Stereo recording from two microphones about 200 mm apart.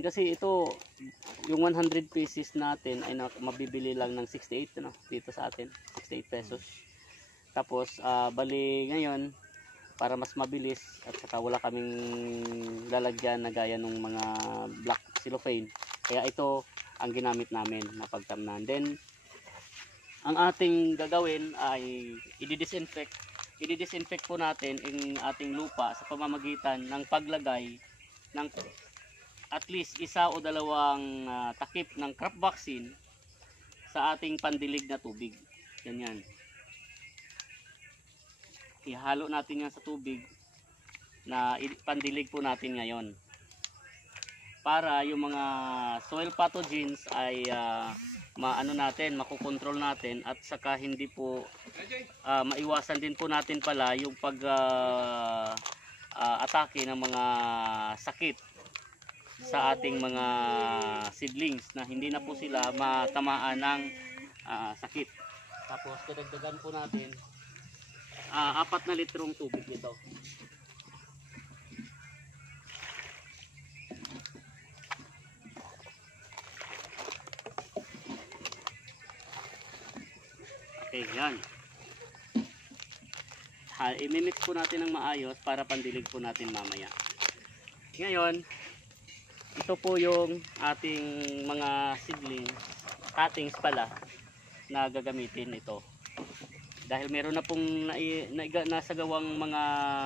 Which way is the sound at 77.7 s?
25° right (ahead or behind).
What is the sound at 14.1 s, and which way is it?
Speech, 25° right (ahead or behind).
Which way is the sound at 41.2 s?
Centre (ahead or behind).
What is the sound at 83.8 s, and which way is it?
Speech, 5° right (ahead or behind).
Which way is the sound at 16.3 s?
15° left (ahead or behind).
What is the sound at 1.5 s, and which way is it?
Speech, 15° left (ahead or behind).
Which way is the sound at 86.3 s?
25° right (ahead or behind).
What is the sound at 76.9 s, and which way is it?
Rowboat, 25° right (ahead or behind).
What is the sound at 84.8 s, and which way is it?
Speech, 10° right (ahead or behind).